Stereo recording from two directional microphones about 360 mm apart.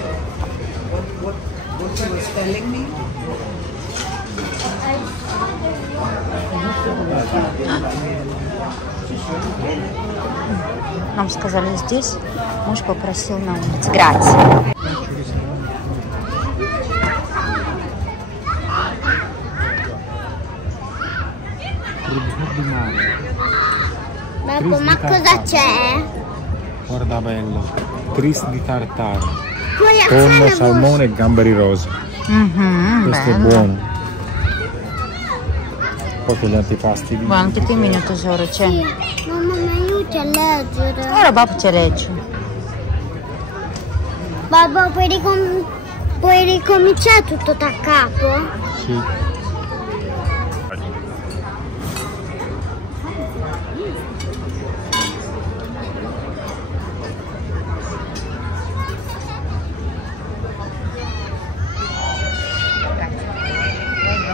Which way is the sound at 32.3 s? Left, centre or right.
Centre.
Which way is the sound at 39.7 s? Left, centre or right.
Centre.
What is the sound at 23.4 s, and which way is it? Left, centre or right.
Crow, centre.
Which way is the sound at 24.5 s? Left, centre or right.
Left.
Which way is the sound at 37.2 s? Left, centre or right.
Centre.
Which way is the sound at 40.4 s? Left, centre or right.
Centre.